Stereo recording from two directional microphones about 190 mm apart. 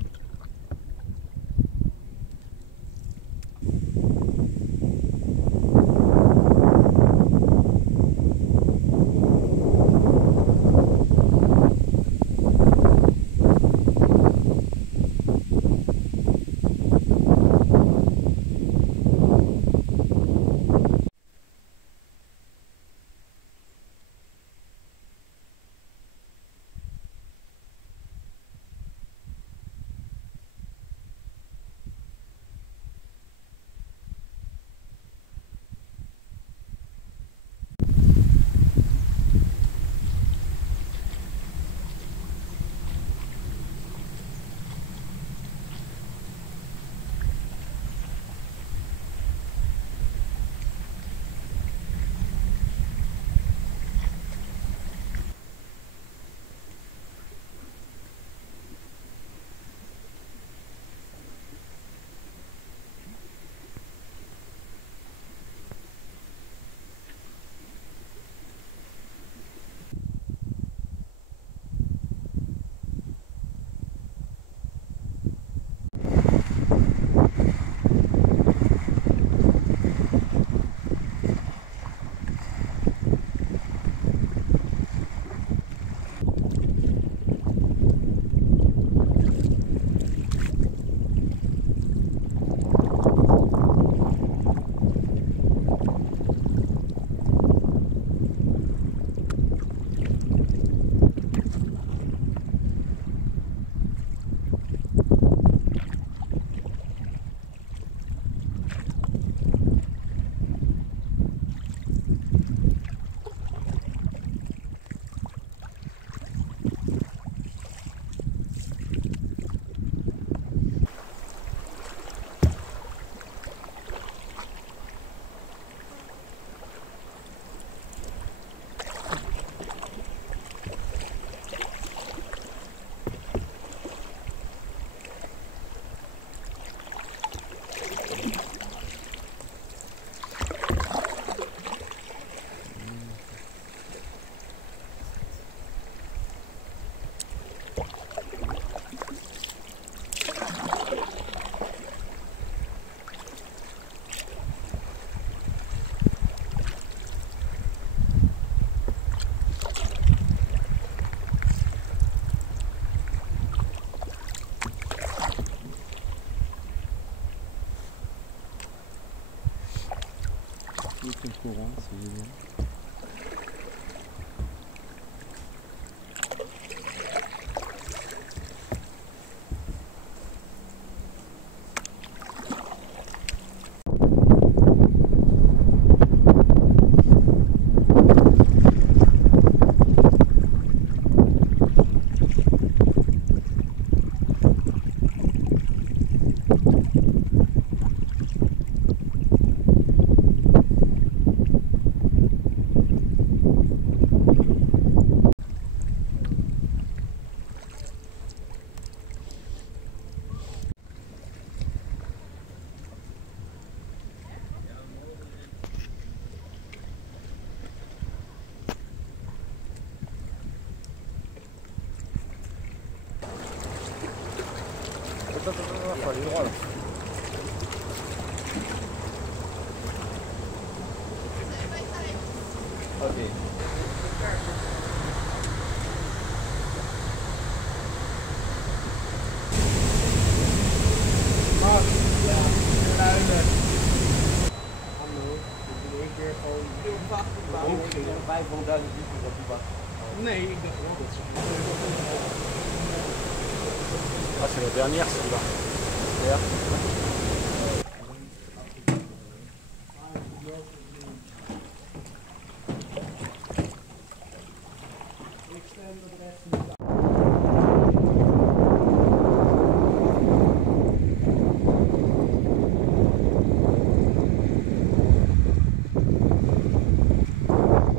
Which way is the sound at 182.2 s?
25° right (ahead or behind).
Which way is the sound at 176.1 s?
30° right (ahead or behind).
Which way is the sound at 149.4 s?
25° left (ahead or behind).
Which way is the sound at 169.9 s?
15° left (ahead or behind).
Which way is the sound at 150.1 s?
10° right (ahead or behind).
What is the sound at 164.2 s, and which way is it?
Boat, 5° left (ahead or behind).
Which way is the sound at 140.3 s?
Centre (ahead or behind).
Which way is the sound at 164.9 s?
15° right (ahead or behind).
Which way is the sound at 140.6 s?
10° right (ahead or behind).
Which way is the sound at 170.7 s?
20° right (ahead or behind).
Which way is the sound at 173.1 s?
60° right (ahead or behind).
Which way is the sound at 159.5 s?
30° right (ahead or behind).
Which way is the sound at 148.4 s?
10° left (ahead or behind).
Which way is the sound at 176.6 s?
50° right (ahead or behind).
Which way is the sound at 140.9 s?
20° right (ahead or behind).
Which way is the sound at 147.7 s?
30° left (ahead or behind).